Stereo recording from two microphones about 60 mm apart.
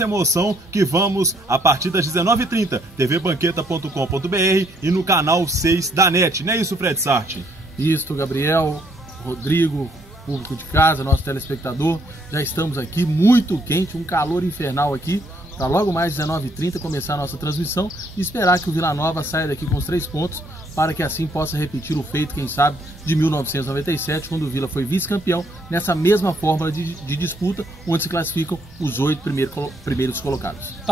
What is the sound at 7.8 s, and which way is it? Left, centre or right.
Speech, left.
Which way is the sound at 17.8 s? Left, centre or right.
Left.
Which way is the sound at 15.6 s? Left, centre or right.
Left.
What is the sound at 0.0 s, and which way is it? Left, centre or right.
Speech, right.